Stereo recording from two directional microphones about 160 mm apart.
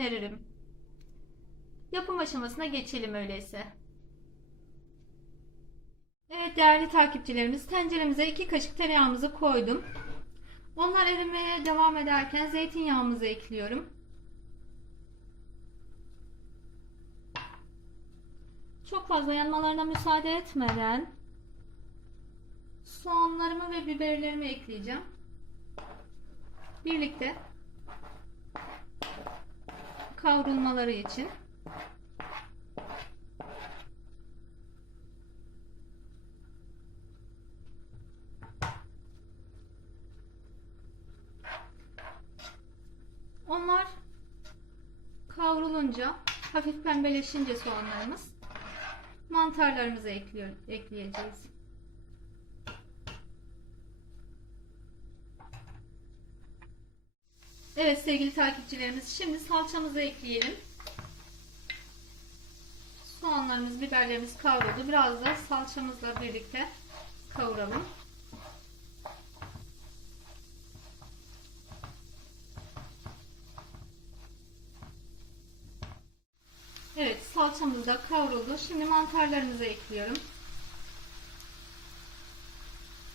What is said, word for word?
öneririm. Yapım aşamasına geçelim öyleyse. Evet değerli takipçilerimiz, tenceremize iki kaşık tereyağımızı koydum. Onlar erimeye devam ederken zeytinyağımızı ekliyorum. Çok fazla yanmalarına müsaade etmeden soğanlarımı ve biberlerimi ekleyeceğim. Birlikte kavrulmaları için. Onlar kavrulunca, hafif pembeleşince soğanlarımız, mantarlarımızı ekliyor, ekleyeceğiz. Evet sevgili takipçilerimiz, şimdi salçamızı ekleyelim. Soğanlarımız, biberlerimiz kavruldu. Biraz da salçamızla birlikte kavuralım. Evet, salçamız da kavruldu. Şimdi mantarlarımızı ekliyorum.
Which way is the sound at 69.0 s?
25° right (ahead or behind).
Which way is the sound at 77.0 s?
50° right (ahead or behind).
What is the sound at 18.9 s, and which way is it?
A woman's voice, 45° right (ahead or behind).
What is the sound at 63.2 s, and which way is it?
Speech, 60° right (ahead or behind).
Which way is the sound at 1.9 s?
15° right (ahead or behind).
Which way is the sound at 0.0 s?
10° right (ahead or behind).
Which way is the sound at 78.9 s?
60° right (ahead or behind).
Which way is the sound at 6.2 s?
50° right (ahead or behind).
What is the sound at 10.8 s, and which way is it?
Speech, 60° right (ahead or behind).